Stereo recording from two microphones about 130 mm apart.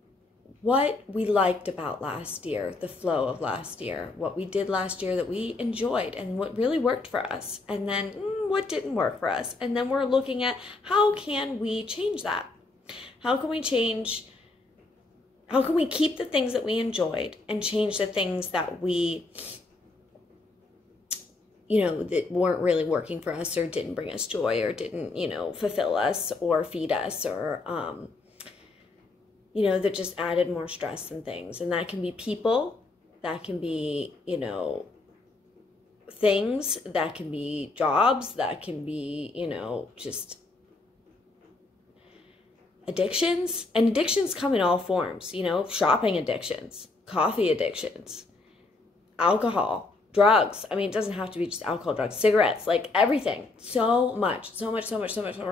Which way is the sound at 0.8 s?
10° right (ahead or behind).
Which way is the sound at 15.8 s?
5° right (ahead or behind).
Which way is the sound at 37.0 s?
10° right (ahead or behind).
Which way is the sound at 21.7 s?
10° right (ahead or behind).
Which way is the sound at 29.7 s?
10° right (ahead or behind).